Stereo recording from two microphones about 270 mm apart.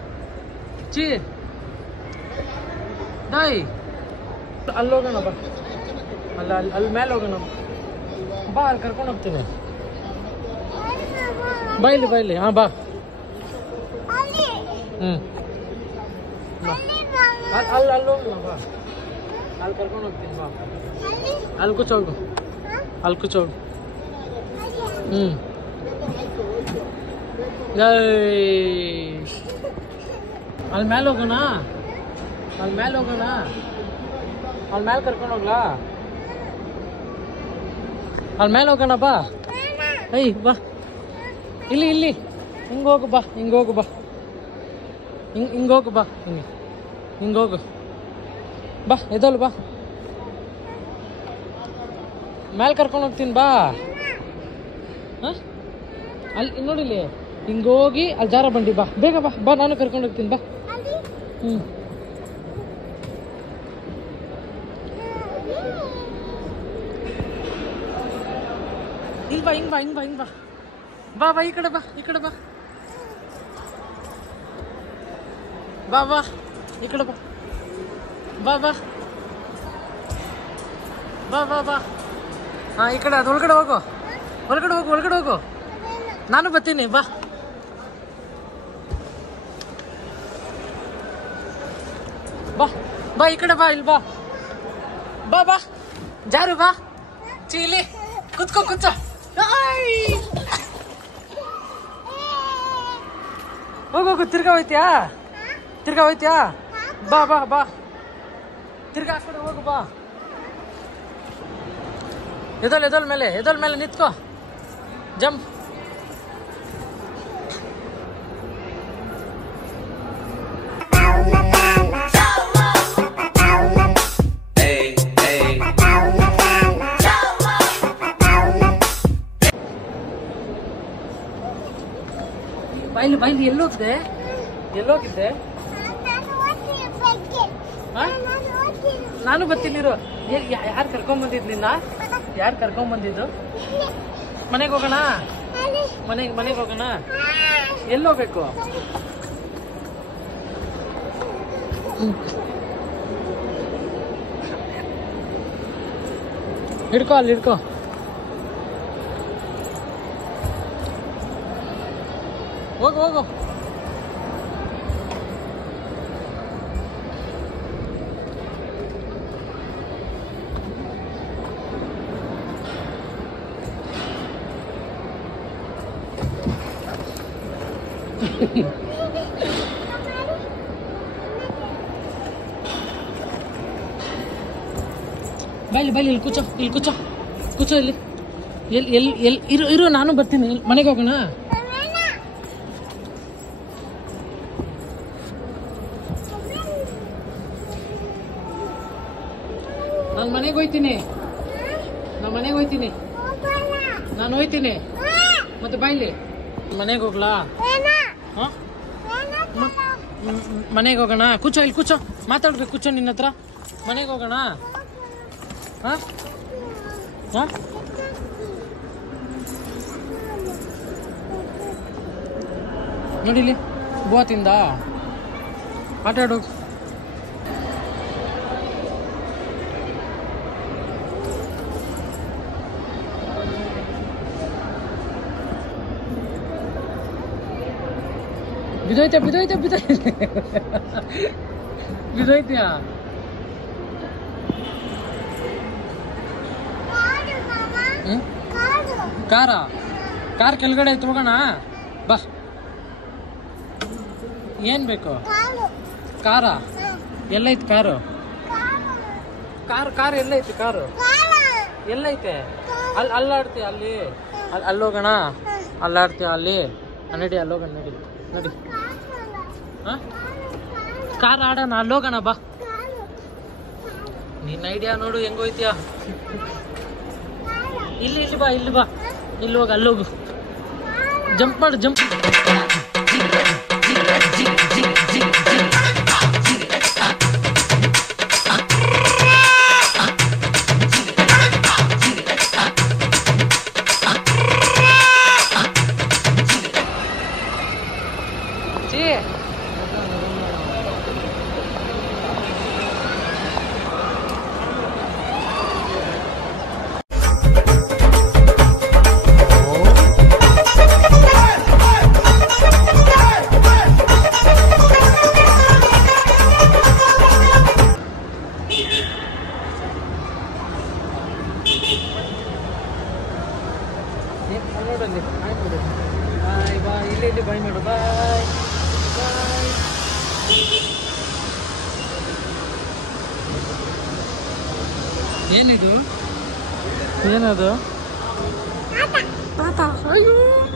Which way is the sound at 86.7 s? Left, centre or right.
Left.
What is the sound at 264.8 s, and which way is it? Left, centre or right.
A man's voice, centre.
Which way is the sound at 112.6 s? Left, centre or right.
Centre.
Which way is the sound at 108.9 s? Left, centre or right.
Centre.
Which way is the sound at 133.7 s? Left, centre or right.
Centre.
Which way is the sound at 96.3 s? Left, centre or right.
Centre.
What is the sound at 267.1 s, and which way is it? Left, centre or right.
Speech, centre.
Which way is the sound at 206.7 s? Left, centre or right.
Centre.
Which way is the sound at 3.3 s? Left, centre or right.
Centre.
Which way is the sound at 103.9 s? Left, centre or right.
Centre.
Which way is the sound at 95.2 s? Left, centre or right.
Left.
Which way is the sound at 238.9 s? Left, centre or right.
Centre.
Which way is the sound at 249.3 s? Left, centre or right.
Centre.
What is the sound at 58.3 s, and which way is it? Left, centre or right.
A man's voice, right.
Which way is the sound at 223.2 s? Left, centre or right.
Left.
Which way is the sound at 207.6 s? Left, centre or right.
Centre.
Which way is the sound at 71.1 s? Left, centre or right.
Centre.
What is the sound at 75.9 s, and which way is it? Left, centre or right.
A man's voice, centre.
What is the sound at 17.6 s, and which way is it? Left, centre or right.
Speech, centre.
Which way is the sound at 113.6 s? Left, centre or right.
Centre.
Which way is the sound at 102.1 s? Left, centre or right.
Centre.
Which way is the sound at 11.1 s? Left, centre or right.
Centre.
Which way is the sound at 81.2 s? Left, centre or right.
Centre.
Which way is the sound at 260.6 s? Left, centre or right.
Centre.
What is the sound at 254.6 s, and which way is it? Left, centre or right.
A man's voice, left.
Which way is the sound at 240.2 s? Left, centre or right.
Centre.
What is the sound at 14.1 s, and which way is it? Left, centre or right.
Children playing, centre.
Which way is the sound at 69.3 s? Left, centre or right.
Left.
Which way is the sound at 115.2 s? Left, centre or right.
Centre.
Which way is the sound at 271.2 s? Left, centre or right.
Left.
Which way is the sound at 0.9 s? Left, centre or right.
Centre.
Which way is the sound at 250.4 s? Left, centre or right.
Centre.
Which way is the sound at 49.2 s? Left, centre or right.
Centre.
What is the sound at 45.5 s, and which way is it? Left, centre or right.
Speech, centre.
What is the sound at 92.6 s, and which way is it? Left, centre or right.
A man's voice, left.